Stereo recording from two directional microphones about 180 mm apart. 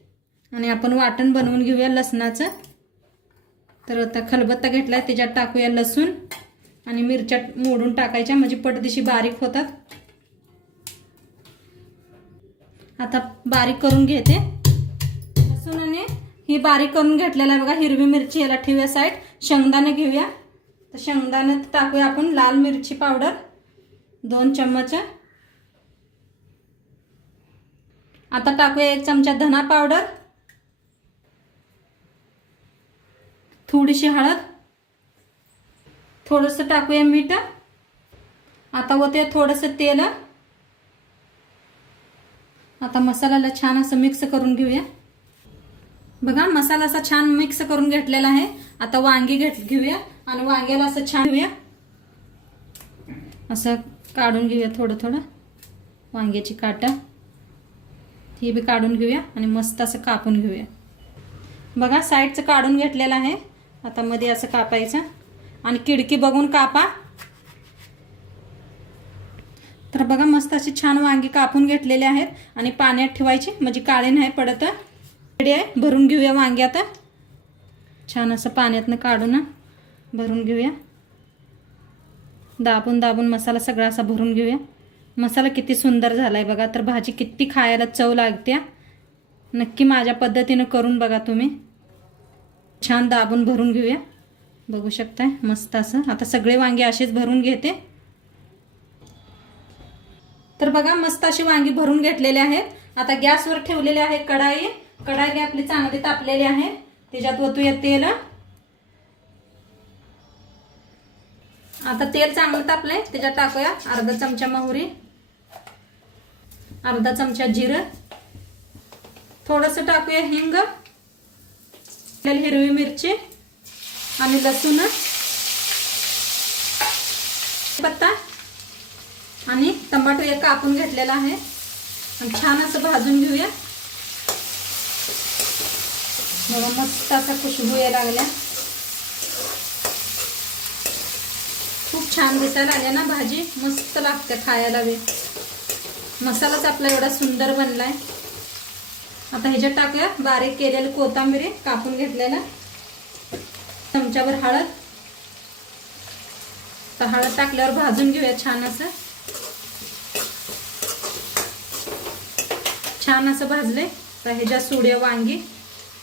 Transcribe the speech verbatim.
आणि आपण वाटण बनवून घेऊया लसणाचं. तर आता खलबत्ता घेतला आहे, त्याच्यात टाकूया लसूण आणि मिरच्या मोडून टाकायच्या म्हणजे पटदिशी बारीक होतात. आता बारीक करून घेते लसूण आणि ही बारीक करून घेतलेला आहे बघा. हिरवी मिरची याला ठेवूया साईड. शेंगदाणे घेऊया. तर शेंगदाणे टाकूया आपण लाल मिरची पावडर दोन चम्मच. आता टाकूया एक चमचा धना पावडर, थोडीशी हळद, थोडंसं टाकूया मीठ. आता होते थोडंसं तेल. आता मसाल्याला छान असं मिक्स करून घेऊया बघा. मसाला असा छान मिक्स करून घेतलेला आहे. आता वांगी घेत घेऊया आणि वांग्याला असं छान घेऊया, असं काढून घेऊया थोडं थोडं वांग्याची काटा. ही बी काढून घेऊया आणि मस्त असं कापून घेऊया बघा. साईडचं काढून घेतलेलं आहे. आता मध्ये असं कापायचं आणि खिडकी बघून कापा. तर बघा मस्त अशी छान वांगी कापून घेतलेले आहेत आणि पाण्यात ठेवायची म्हणजे काळे नाही पडत. भरून घेऊया वांगी. आता छान असं पाण्यातनं काढून भरून घेऊया. दाबून दाबून मसाला सगळा असा भरून घेऊया. मसाला किती सुंदर झालाय बघा. तर भाजी किती खायला चव लागते. नक्की माझ्या पद्धतीने करून बघा तुम्ही. छान दाबून भरून घेऊया. बघू शकताय मस्त असं. आता सगळे वांगी असेच भरून घेते. तर बघा मस्त अशी वांगी भरून घेतलेले आहेत. आता गॅसवर ठेवलेले आहे कढाई. कढाई आपली चांगली तापलेली आहे. त्याच्यात ओतूया तेल. आता तेल चांगलं तापलंय, त्याच्यात टाकूया अर्धा चमचा मोहरी, अर्धा चमचा जिरं, थोडंसं टाकूया हिंग, हिरवी मिरची आणि लसूण पत्ता आणि टमाटो एक कापून घेतलेला आहे आणि छान असं भाजून घेऊया. बघा मस्त असा खुशबू यायला लागल्या. खूप छान दिसायला लागल्या ना भाजी. मस्त लागते खायला बी. मसालाच आपला एवढा सुंदर बनलाय. आता ह्याच्यात टाकूया बारीक केलेली कोथिंबीर कापून घेतलेला. चमच्याभर हळद. तर हळद टाकल्यावर भाजून घेऊया छान असं. छान असं भाजले. तर ह्याच्यात सोडूया वांगी.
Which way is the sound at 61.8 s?
35° right (ahead or behind).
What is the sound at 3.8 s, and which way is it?
A woman's voice, 50° right (ahead or behind).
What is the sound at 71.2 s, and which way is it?
A woman's voice, 50° right (ahead or behind).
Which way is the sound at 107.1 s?
45° right (ahead or behind).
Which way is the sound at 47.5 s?
50° right (ahead or behind).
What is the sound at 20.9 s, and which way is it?
A woman's voice, 40° right (ahead or behind).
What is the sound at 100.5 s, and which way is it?
A woman's voice, 45° right (ahead or behind).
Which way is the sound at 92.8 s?
50° right (ahead or behind).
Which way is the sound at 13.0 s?
50° right (ahead or behind).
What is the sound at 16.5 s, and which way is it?
A woman's voice, 35° right (ahead or behind).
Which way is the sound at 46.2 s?
50° right (ahead or behind).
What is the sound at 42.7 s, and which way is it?
Speech, 40° right (ahead or behind).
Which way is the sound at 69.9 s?
50° right (ahead or behind).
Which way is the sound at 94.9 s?
50° right (ahead or behind).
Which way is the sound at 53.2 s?
45° right (ahead or behind).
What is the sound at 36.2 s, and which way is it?
A woman's voice, 40° right (ahead or behind).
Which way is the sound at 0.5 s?
50° right (ahead or behind).